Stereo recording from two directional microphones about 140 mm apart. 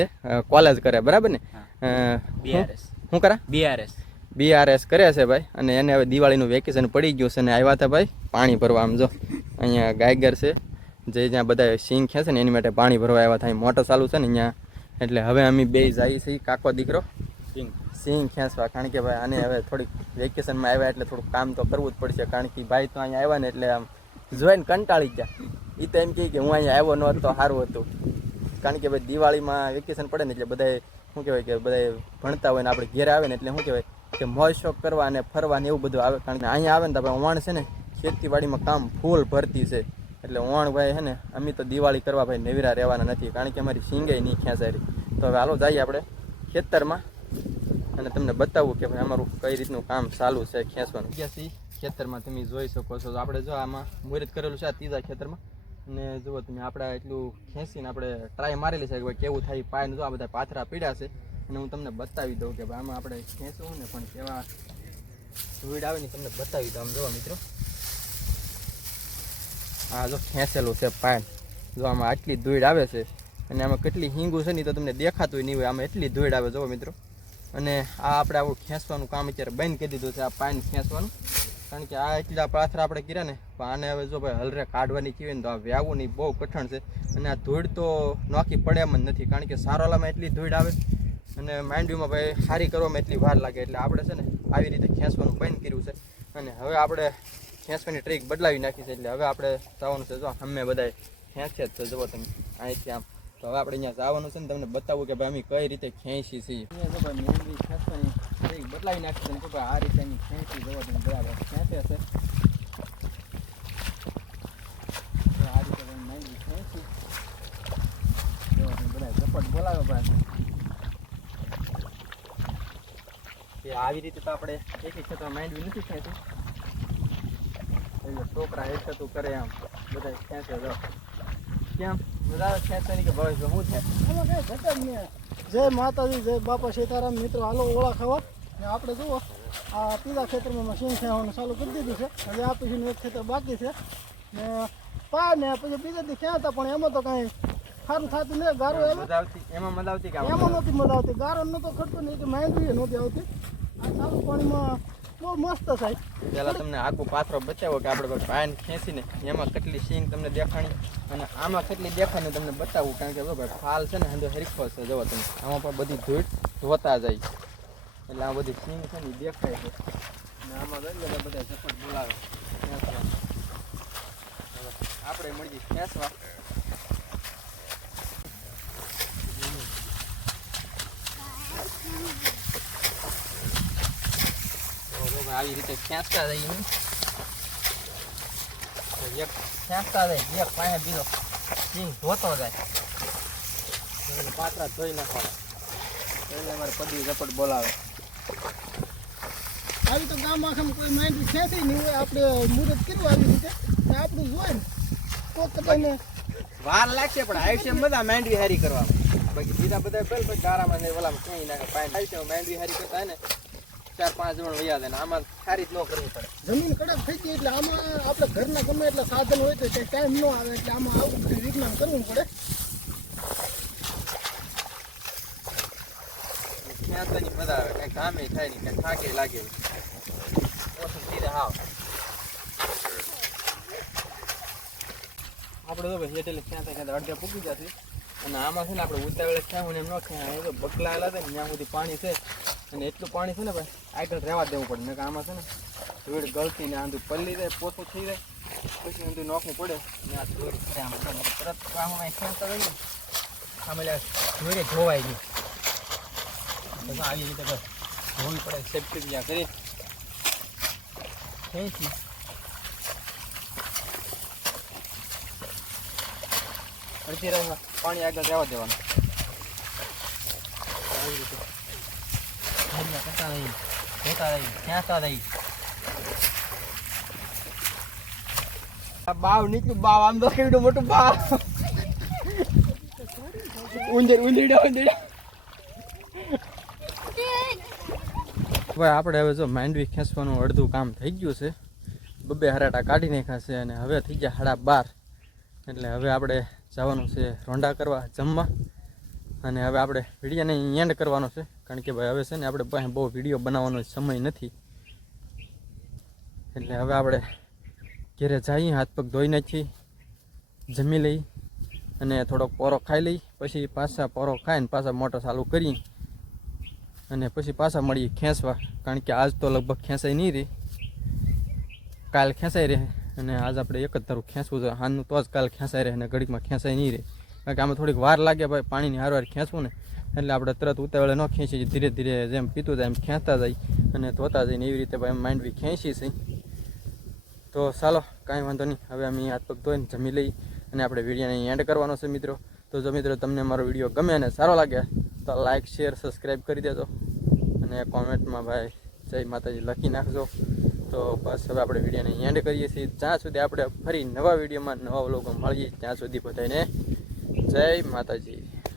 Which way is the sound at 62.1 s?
20° right (ahead or behind).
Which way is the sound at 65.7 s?
10° right (ahead or behind).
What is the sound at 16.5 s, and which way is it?
Speech, 5° left (ahead or behind).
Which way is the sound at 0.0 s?
10° right (ahead or behind).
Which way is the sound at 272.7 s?
Centre (ahead or behind).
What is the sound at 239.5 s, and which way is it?
Speech, 70° left (ahead or behind).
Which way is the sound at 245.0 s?
15° left (ahead or behind).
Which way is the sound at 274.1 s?
Centre (ahead or behind).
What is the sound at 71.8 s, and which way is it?
Speech, 15° right (ahead or behind).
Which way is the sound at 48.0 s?
5° right (ahead or behind).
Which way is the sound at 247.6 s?
20° left (ahead or behind).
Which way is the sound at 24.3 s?
15° right (ahead or behind).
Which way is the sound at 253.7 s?
5° left (ahead or behind).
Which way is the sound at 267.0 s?
5° left (ahead or behind).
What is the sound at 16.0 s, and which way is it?
Speech, 15° left (ahead or behind).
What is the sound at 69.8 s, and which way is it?
Speech, 5° right (ahead or behind).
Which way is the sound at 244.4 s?
35° left (ahead or behind).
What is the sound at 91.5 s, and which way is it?
Speech, centre (ahead or behind).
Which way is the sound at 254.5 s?
5° left (ahead or behind).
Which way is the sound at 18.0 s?
20° right (ahead or behind).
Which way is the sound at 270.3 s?
Centre (ahead or behind).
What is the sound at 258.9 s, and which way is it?
Speech, 55° left (ahead or behind).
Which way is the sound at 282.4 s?
20° right (ahead or behind).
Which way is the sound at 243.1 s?
20° left (ahead or behind).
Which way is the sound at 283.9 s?
35° right (ahead or behind).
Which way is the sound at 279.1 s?
15° right (ahead or behind).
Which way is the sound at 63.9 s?
5° right (ahead or behind).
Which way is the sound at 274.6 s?
15° left (ahead or behind).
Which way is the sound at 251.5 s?
5° left (ahead or behind).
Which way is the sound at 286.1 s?
45° right (ahead or behind).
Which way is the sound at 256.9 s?
5° left (ahead or behind).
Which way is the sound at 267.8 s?
15° left (ahead or behind).